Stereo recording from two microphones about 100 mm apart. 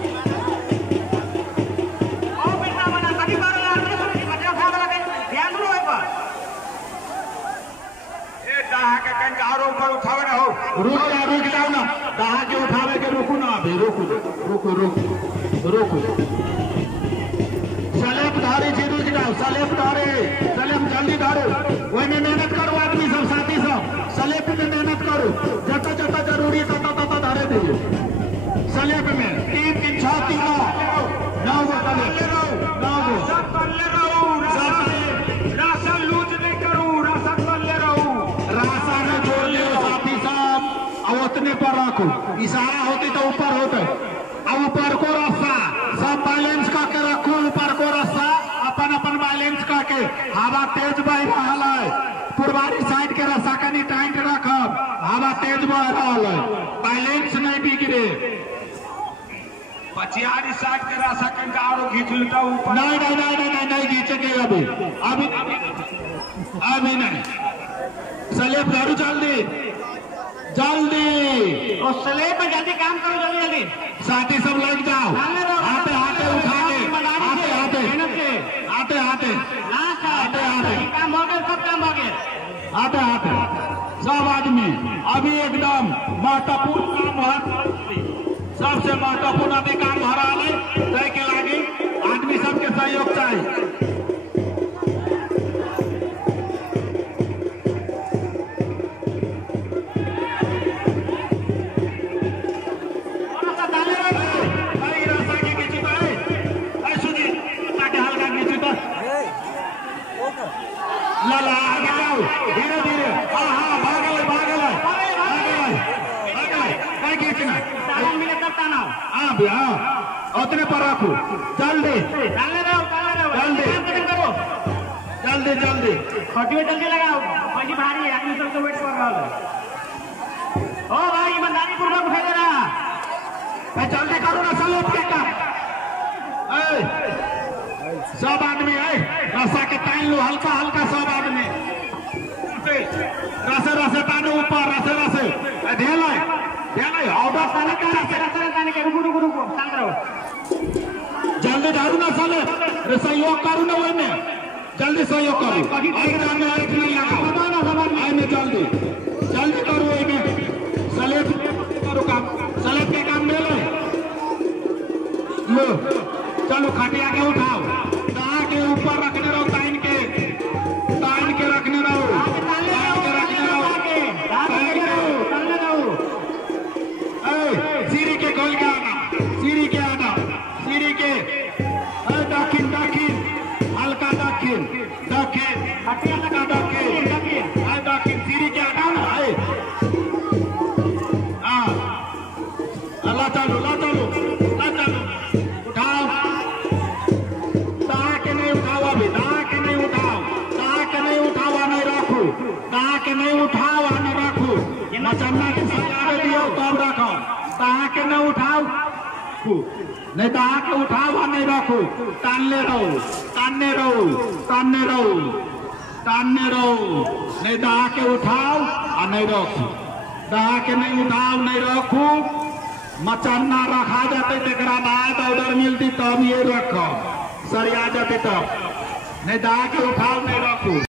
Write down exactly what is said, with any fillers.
रुक जा रुक जाओ ना दहा के उठावे के रुकू ना अभी रुकू रुकू रुकू रुकू सलेब धारी जी रुक जाओ सलेब धारे सलेब जल्दी धारो वही में मेहनत करो आदमी सब साथी सब सलेब में मेहनत करो जता जता जरूरी तता तता धारे दीजिए सलेब में तीन तीन छह तीन नौ नौ गो नौ गो सब कर ले रहो राशन लूट नहीं करूँ राशन कर ले रहो राशन जोड़ ले साथी साहब अब उतने पर रखो इशारा होती तो ऊपर होते अब ऊपर को रास्ता सब बैलेंस करके रखो ऊपर को रास्ता अपन अपन बैलेंस करके हवा तेज बह रहा है पुरवारी साइड के रास्ता कनी टाइट रखब हवा तेज बह रहा है बैलेंस नहीं बिगड़े पचियारी साइड के रास्ता कन और घींच लेता ऊपर नहीं नहीं नहीं नहीं नहीं घींचेंगे अभी अभी अभी नहीं सलेब झाड़ू जल्दी जल्दी और सलेब में जल्दी काम करो जल्दी जल्दी साथी सब लग जाओ आते आते उठा के आते आते आते आते आते आते काम हो गया सब काम हो गया आते आते सब आदमी अभी एकदम महत्वपूर्ण काम है सबसे महत्वपूर्ण अभी काम हो रहा है तय के लागी आदमी सबके सहयोग चाहिए लाला आगे जाओ धीरे धीरे हाँ हाँ भागल भागल भागल खींचना मिले तब ताना हाँ भैया उतने पर रखो जल्दी जल्दी करो जल्दी जल्दी खटिया जल्दी लगाओ भाई भारी है आदमी सबसे वेट कर रहा है ओ भाई ईमानदारी पूर्वक उठा दे रहा जल्दी करो ना चलो फेंका सब आदमी है रसा के टाइम लो हल्का हल्का सब आदमी रसे रसे ताने ऊपर रसे रसे ध्यान है ध्यान है ऑर्डर ताने का रसे रसे ताने के रुको रुको रुको शांत रहो जल्दी धारू ना साले रे सहयोग करू ना वही में जल्दी सहयोग करो एक रात में एक नहीं लगाओ आई में जल्दी जल्दी करो वही में सलेब करो काम सलेब के काम में लो लो चलो खटिया के उठाओ के ऊपर रखने रहो ताइन के ताइन के रखने रहो ताइन के रखने रहो ताइन के रहो सीढ़ी के खोल के आना सीढ़ी के आना सीढ़ी के दक्षिण दक्षिण हल्का दक्षिण दक्षिण हल्का दक्षिण दक्षिण दक्षिण सीढ़ी के आना ना हाँ अल्लाह चलो ला चलो ला चलो उठाओ के नहीं उठावा नहीं रखो कहा के नहीं उठाओ नहीं रखो मचन्ना के सजा दियो तब रखो कहा के नहीं उठाओ नहीं कहा के उठाओ नहीं रखो तानने रहो तानने रहो तानने रहो तानने रहो नहीं दहा के उठाओ और नहीं रखो दहा के नहीं उठाओ नहीं रखो मचन्ना रखा जाते तेरा बाद ऑर्डर मिलती तब ये रखो सरिया जाते तब नहीं दहा के उठाओ नहीं रखो।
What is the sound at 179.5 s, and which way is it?
Music, 50° left (ahead or behind).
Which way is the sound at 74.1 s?
55° left (ahead or behind).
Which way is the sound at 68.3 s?
55° left (ahead or behind).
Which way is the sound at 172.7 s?
50° left (ahead or behind).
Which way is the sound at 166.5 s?
50° left (ahead or behind).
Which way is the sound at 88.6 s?
75° left (ahead or behind).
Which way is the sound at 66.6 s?
60° left (ahead or behind).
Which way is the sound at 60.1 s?
60° left (ahead or behind).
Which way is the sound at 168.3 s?
50° left (ahead or behind).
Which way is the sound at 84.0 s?
60° left (ahead or behind).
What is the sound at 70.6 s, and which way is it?
A man's voice, 60° left (ahead or behind).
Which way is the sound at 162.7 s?
50° left (ahead or behind).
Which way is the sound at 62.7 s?
55° left (ahead or behind).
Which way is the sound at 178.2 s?
55° left (ahead or behind).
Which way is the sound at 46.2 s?
50° left (ahead or behind).